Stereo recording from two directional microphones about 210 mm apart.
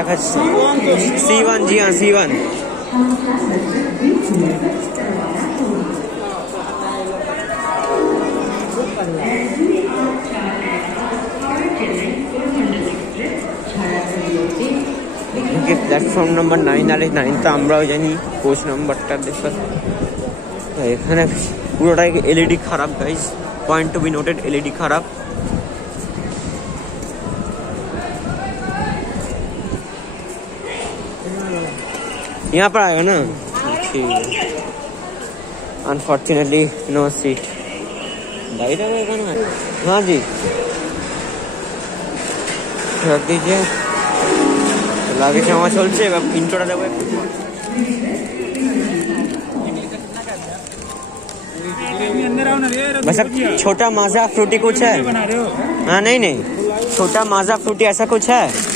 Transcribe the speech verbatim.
सी one जी हाँ सी one platform number nine আর nine তো আমরাও জানি কোচ নাম্বারটা দেখো তো এখানে পুরোটাই এলইডি খারাপ guys point two be noted LED খারাপ यहाँ पर आएगा ना ठीक है अनफॉर्चुनेटली नो सीट बाइट आएगा ना हाँ जी रख दीजिए लागे जमा चलছে এবার ইন্ট্রোটা দেব बस अब छोटा माजा फ्रूटी कुछ है हाँ नहीं नहीं छोटा माजा फ्रूटी ऐसा कुछ है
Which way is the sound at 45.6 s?
5° right (ahead or behind).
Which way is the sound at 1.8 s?
40° right (ahead or behind).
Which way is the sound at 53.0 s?
15° right (ahead or behind).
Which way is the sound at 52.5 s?
25° right (ahead or behind).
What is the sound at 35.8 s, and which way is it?
Speech, 10° right (ahead or behind).